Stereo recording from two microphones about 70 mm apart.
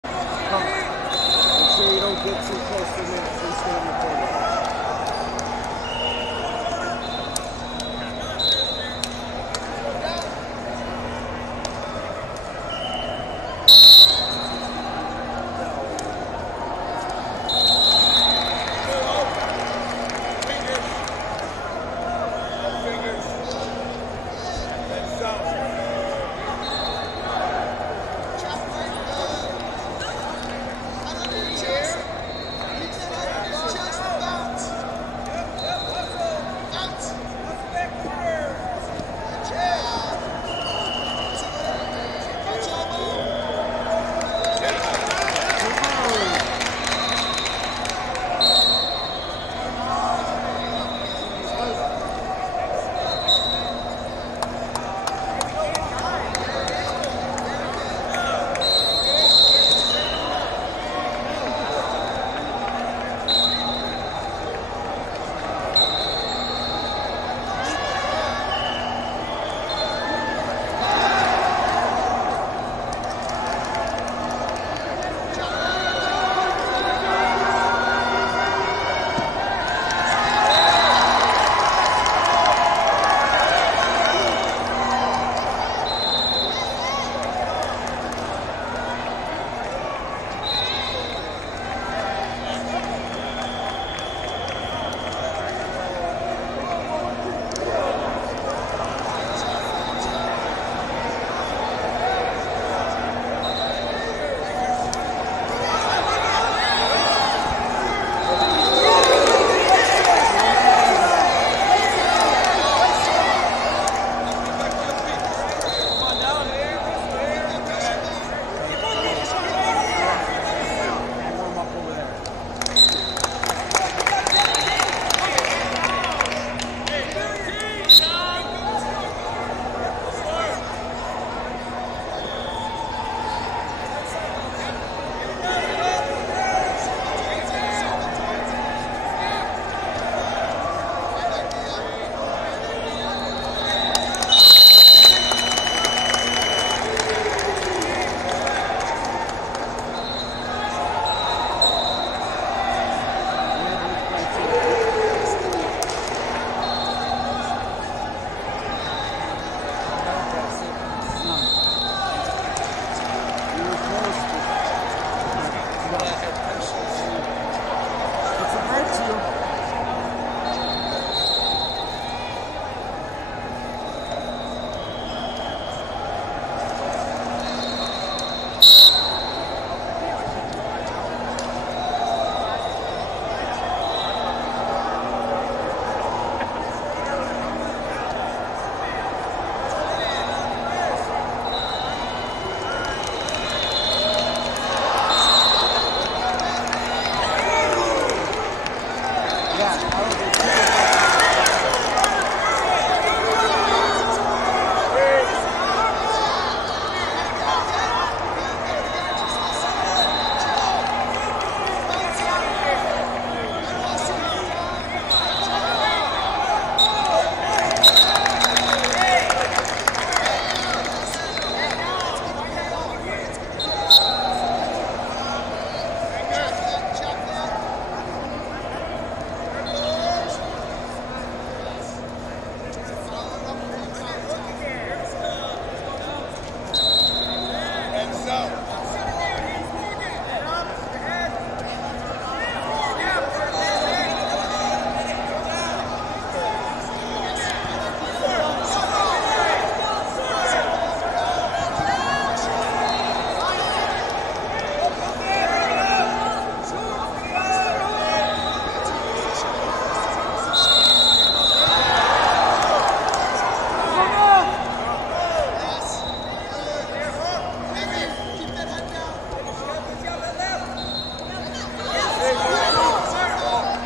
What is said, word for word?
Come. Make sure you don't get too close to me. Please stay in the corner.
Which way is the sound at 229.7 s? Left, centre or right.
Left.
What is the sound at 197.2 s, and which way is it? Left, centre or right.
Run, left.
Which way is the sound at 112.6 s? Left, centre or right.
Centre.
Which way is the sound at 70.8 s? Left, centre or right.
Right.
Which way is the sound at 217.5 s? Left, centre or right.
Left.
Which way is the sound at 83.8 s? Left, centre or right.
Right.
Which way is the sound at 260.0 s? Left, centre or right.
Left.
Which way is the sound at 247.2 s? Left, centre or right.
Left.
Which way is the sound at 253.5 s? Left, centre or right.
Left.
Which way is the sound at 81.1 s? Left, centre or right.
Right.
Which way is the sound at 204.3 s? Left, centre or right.
Left.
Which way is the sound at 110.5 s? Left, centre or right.
Left.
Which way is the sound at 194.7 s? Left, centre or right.
Left.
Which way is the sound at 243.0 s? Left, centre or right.
Left.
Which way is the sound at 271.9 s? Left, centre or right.
Left.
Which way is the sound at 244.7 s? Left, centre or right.
Right.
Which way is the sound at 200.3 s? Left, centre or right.
Left.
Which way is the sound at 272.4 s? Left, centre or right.
Left.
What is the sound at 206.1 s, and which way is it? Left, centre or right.
Chatter, centre.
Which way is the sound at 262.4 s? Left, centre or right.
Left.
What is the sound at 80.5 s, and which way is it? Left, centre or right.
Basketball bounce, right.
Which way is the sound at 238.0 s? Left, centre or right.
Centre.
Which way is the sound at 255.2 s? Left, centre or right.
Right.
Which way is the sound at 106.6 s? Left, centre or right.
Left.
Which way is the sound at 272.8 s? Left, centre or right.
Left.